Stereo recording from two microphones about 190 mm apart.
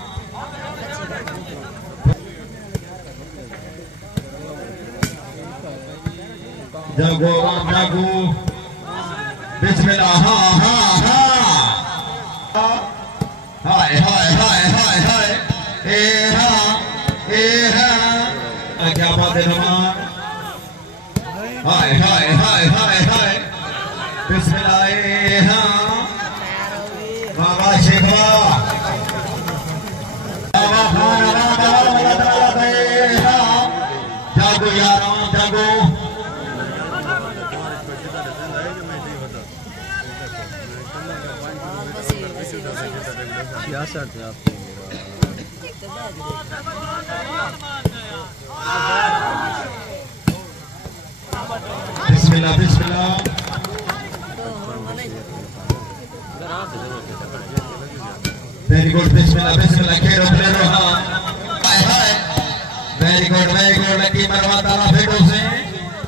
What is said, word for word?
जागो जागो बिस्मिल्लाह हा हा हा हाय हाय हाय हाय हाय ए हा ए हा क्या बात है नमान हाय हाय हाय हाय हाय बिस्मिल्लाह ए हा बाबा शेखवा बाबा खान बाबा बाबा ए हा जागो यार जागो सियासत है आपकी बिस्मिल्लाह बिस्मिल्लाह वेरी गुड बिस्मिल्लाह बिस्मिल्लाह खेलो खेलो हाँ हाय hi very good very good lucky मरवा ताला फेडो से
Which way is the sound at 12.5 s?
55° left (ahead or behind).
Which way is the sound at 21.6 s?
55° left (ahead or behind).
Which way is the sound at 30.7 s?
50° left (ahead or behind).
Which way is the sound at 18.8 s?
55° left (ahead or behind).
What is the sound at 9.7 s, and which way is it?
Speech, 30° left (ahead or behind).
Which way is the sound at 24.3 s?
55° left (ahead or behind).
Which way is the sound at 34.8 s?
30° left (ahead or behind).